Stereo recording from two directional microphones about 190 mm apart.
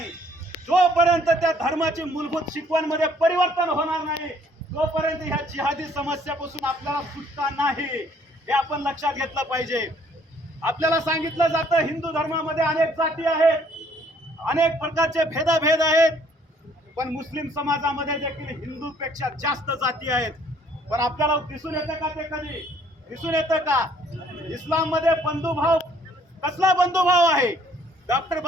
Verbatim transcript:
जोपर्यंत त्या धर्माची मूलभूत शिकवणमध्ये परिवर्तन होणार नाही तोपर्यंत ह्या जिहादी समस्यापासून आपल्याला सुटका नाही, हे आपण लक्षात घेतलं पाहिजे. आपल्याला सांगितलं जातं हिंदू धर्मामध्ये अनेक जाती आहेत, अनेक प्रकारचे भेदाभेद आहेत, पण मुस्लिम समाजामध्ये देखील हिंदूपेक्षा जास्त जाती आहेत. पण आपल्याला दिसून येतं का ते? कधी दिसून येतं का? इस्लाम मध्ये बंधुभाव कसला बंधुभाव आहे? डॉक्टर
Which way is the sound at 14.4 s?
15° right (ahead or behind).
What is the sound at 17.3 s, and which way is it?
A man's voice, 15° right (ahead or behind).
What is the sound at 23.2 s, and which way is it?
A man's voice, 15° right (ahead or behind).